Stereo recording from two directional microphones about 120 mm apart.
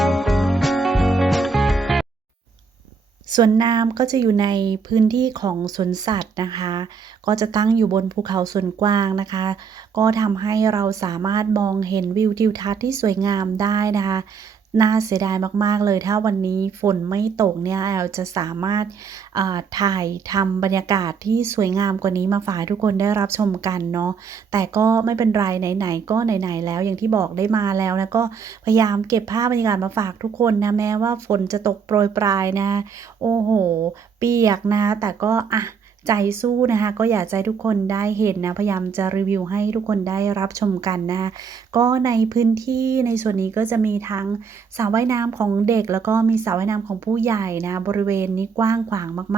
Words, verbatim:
สวนน้ำก็จะอยู่ในพื้นที่ของสวนสัตว์นะคะก็จะตั้งอยู่บนภูเขาส่วนกว้างนะคะก็ทำให้เราสามารถมองเห็นวิวทิวทัศน์ที่สวยงามได้นะคะน่าเสียดายมากๆเลยถ้าวันนี้ฝนไม่ตกเนี่ยแอลจะสามารถถ่ายทำบรรยากาศที่สวยงามกว่านี้มาฝากทุกคนได้รับชมกันเนาะแต่ก็ไม่เป็นไรไหนๆก็ไหนๆแล้วอย่างที่บอกได้มาแล้วนะก็พยายามเก็บภาพบรรยากาศมาฝากทุกคนนะแม้ว่าฝนจะตกโปรยปลายนะโอ้โหเปียกนะแต่ก็อ่ะใจสู้นะคะก็อยากให้ทุกคนได้เห็นนะพยายามจะรีวิวให้ทุกคนได้รับชมกันนะคะก็ในพื้นที่ในส่วนนี้ก็จะมีทั้งสระว่ายน้ำของเด็กแล้วก็มีสระว่ายน้ำของผู้ใหญ่นะบริเวณนี้กว้างขวางมากๆ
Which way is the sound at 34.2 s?
25° right (ahead or behind).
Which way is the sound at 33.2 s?
25° right (ahead or behind).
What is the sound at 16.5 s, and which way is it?
A woman's voice, 25° right (ahead or behind).